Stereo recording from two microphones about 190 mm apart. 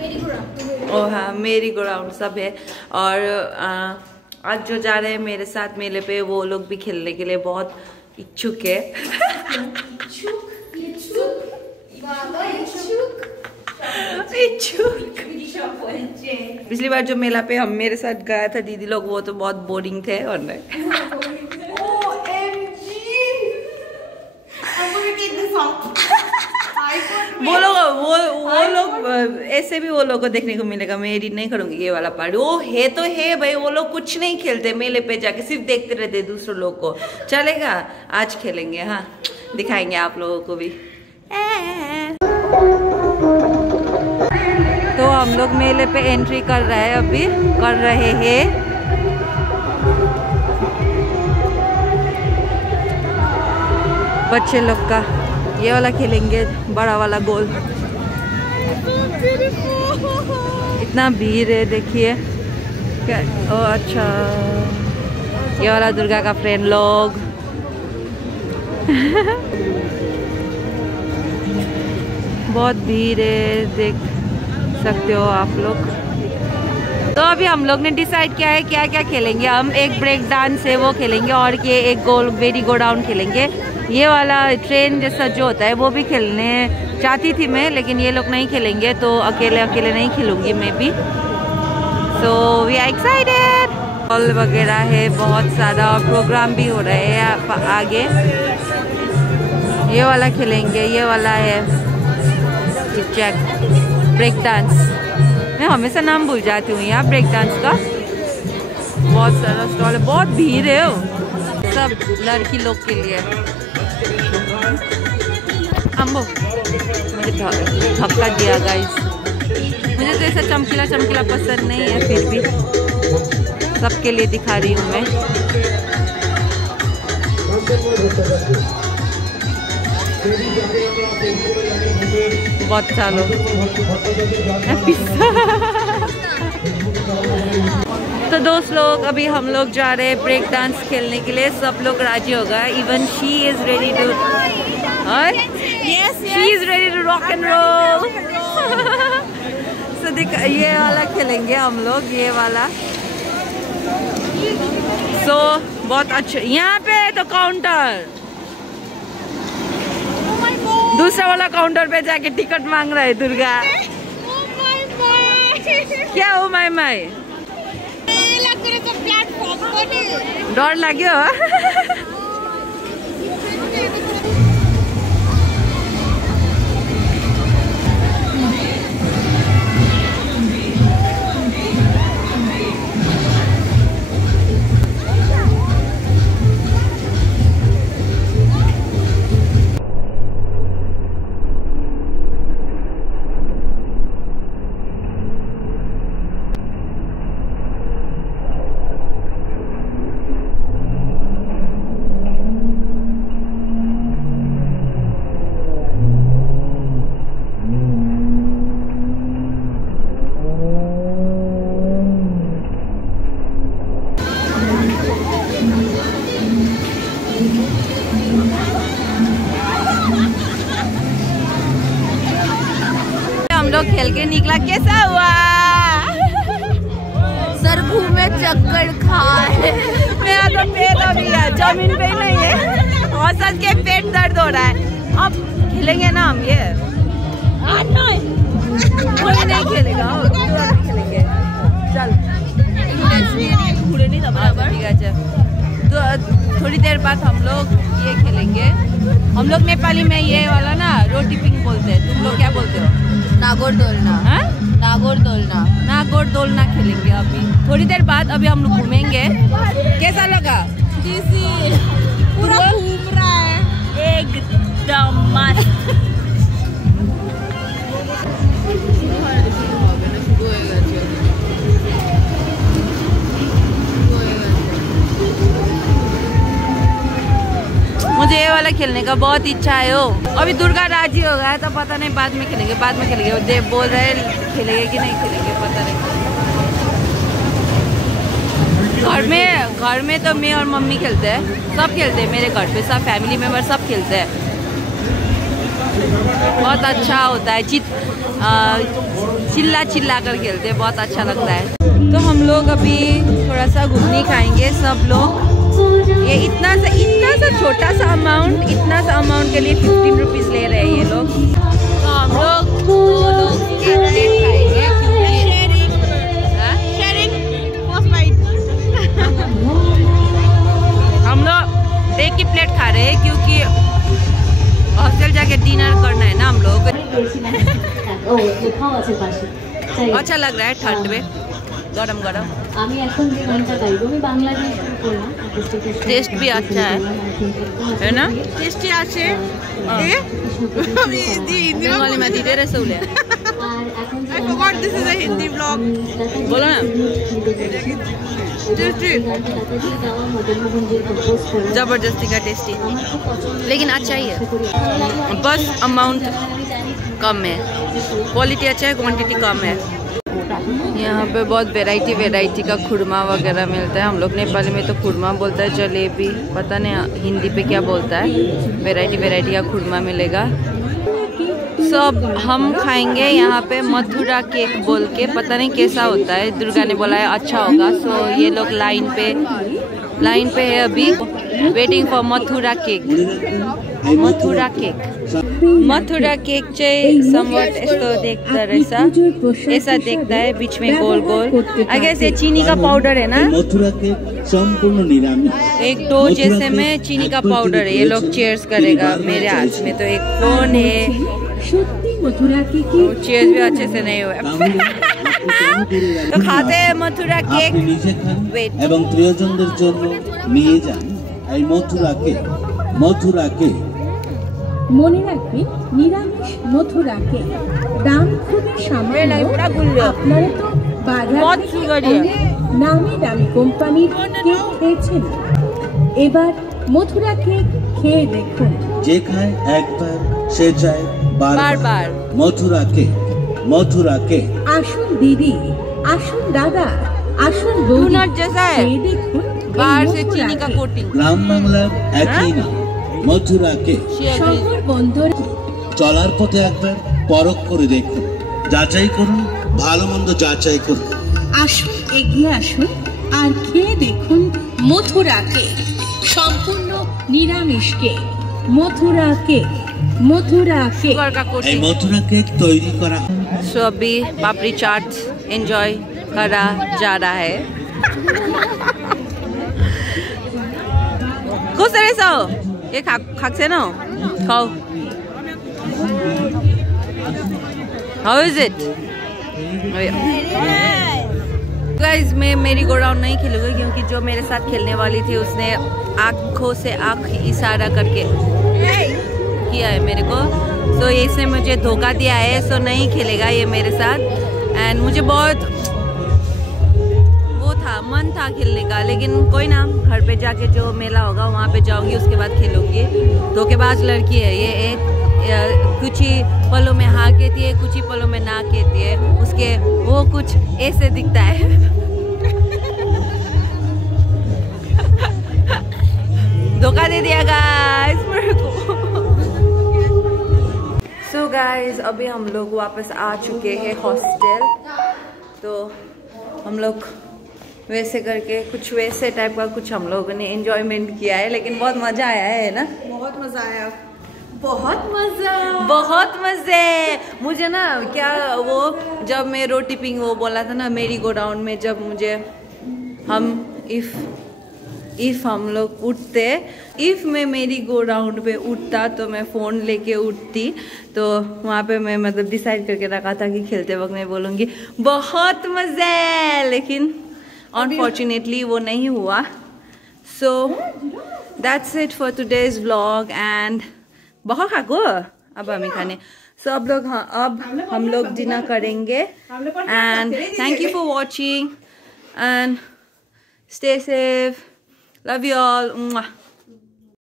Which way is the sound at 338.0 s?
Centre (ahead or behind).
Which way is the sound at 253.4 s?
20° left (ahead or behind).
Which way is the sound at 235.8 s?
5° left (ahead or behind).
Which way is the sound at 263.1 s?
25° left (ahead or behind).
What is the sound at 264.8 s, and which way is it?
Speech, 5° right (ahead or behind).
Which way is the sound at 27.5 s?
Centre (ahead or behind).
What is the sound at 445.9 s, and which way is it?
A man's voice, 25° right (ahead or behind).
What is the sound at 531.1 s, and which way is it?
A woman's voice, 5° left (ahead or behind).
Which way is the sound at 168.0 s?
45° right (ahead or behind).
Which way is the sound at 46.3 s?
Centre (ahead or behind).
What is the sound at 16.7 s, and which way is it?
A man's voice, centre (ahead or behind).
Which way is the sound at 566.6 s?
10° left (ahead or behind).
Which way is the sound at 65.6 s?
5° right (ahead or behind).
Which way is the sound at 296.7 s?
Centre (ahead or behind).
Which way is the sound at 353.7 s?
Centre (ahead or behind).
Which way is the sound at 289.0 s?
Centre (ahead or behind).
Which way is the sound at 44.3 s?
60° right (ahead or behind).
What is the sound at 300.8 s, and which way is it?
A woman's voice, centre (ahead or behind).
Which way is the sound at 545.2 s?
Centre (ahead or behind).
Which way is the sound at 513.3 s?
40° left (ahead or behind).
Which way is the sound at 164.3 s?
45° right (ahead or behind).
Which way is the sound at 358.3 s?
Centre (ahead or behind).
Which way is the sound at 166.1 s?
15° right (ahead or behind).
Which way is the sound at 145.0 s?
Centre (ahead or behind).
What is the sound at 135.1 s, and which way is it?
Speech, centre (ahead or behind).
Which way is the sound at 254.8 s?
30° left (ahead or behind).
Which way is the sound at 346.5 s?
30° left (ahead or behind).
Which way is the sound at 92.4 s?
Centre (ahead or behind).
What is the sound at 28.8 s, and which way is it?
A woman's voice, 5° left (ahead or behind).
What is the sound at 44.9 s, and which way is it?
Music, 10° right (ahead or behind).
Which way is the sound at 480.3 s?
45° left (ahead or behind).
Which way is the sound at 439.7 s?
Centre (ahead or behind).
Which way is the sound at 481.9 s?
5° right (ahead or behind).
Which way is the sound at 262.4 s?
40° left (ahead or behind).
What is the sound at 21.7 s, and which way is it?
Clapping, centre (ahead or behind).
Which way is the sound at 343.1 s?
25° right (ahead or behind).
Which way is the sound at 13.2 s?
Centre (ahead or behind).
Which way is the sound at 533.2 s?
25° right (ahead or behind).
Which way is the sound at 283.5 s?
5° left (ahead or behind).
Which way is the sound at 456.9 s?
20° right (ahead or behind).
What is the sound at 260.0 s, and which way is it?
Speech, 45° left (ahead or behind).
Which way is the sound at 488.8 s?
50° right (ahead or behind).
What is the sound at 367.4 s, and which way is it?
Speech, centre (ahead or behind).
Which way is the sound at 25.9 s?
20° left (ahead or behind).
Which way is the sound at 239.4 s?
5° left (ahead or behind).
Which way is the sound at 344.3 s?
20° right (ahead or behind).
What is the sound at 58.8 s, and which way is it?
Vehicle, 70° left (ahead or behind).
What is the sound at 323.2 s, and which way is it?
Music, 5° left (ahead or behind).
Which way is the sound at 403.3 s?
5° right (ahead or behind).